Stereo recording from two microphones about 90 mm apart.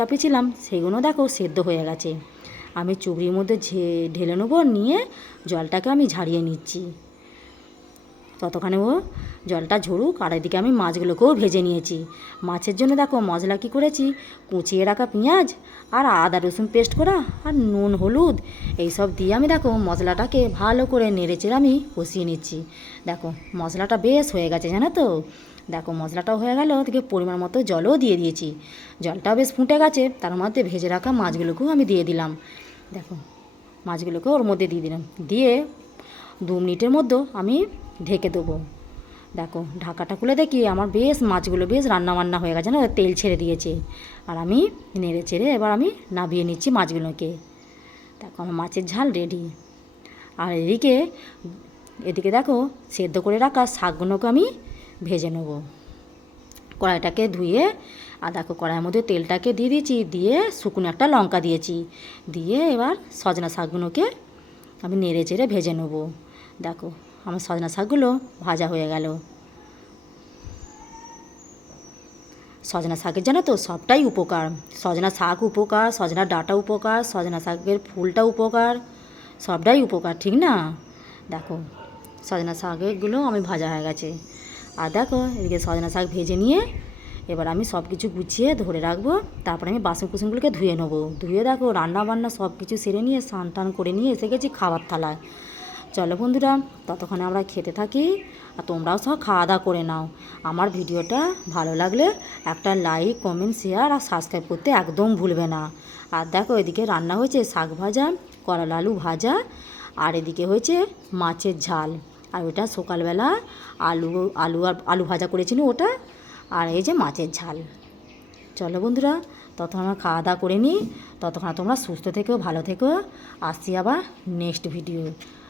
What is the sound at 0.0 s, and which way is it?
A woman's voice, 20° left (ahead or behind).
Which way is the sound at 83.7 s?
20° left (ahead or behind).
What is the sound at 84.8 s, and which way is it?
A woman's voice, 25° left (ahead or behind).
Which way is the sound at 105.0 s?
20° left (ahead or behind).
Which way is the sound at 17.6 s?
10° left (ahead or behind).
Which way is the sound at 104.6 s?
30° left (ahead or behind).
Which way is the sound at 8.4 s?
15° left (ahead or behind).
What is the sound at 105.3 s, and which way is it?
A woman's voice, 30° left (ahead or behind).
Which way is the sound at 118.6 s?
30° left (ahead or behind).